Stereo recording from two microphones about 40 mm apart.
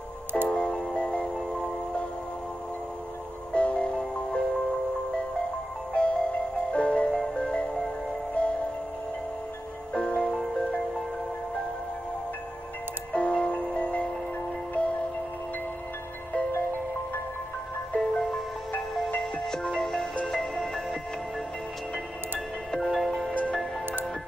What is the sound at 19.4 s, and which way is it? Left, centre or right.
Music, centre.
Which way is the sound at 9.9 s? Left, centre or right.
Left.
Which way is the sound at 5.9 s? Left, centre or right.
Left.